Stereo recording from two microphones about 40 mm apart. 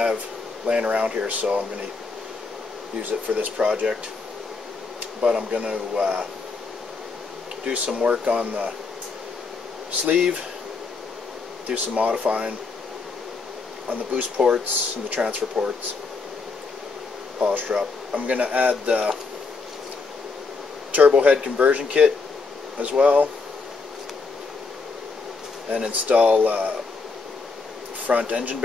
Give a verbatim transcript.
I have laying around here, so I'm going to use it for this project. But I'm going to uh, do some work on the sleeve, do some modifying on the boost ports and the transfer ports, polish drop. I'm going to add the turbo head conversion kit as well, and install uh, front engine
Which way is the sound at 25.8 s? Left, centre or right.
Right.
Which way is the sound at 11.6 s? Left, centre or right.
Right.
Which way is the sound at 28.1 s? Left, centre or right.
Right.